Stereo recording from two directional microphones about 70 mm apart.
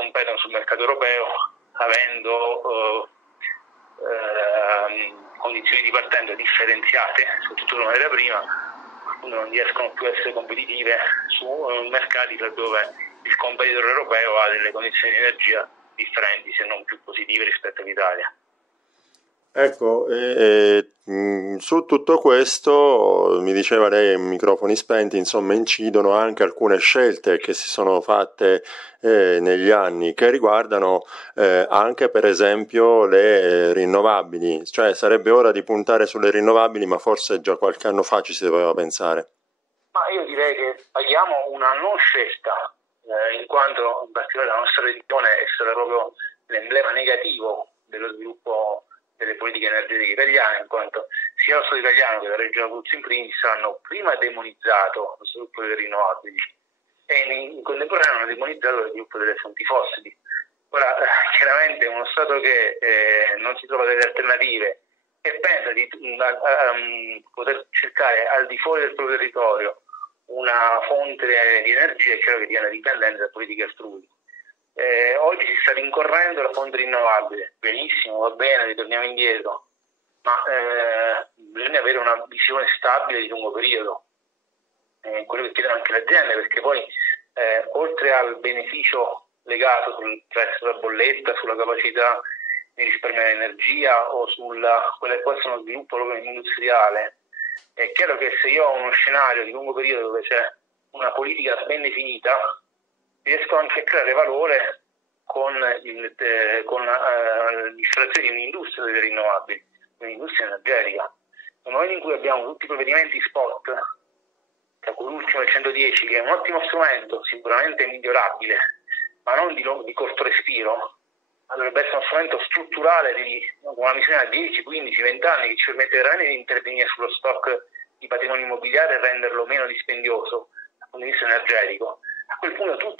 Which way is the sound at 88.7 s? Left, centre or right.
Right.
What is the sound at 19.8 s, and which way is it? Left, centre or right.
Speech, centre.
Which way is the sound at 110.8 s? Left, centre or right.
Right.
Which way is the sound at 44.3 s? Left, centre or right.
Right.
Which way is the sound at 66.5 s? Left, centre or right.
Right.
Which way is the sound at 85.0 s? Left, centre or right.
Right.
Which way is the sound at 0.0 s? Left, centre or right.
Right.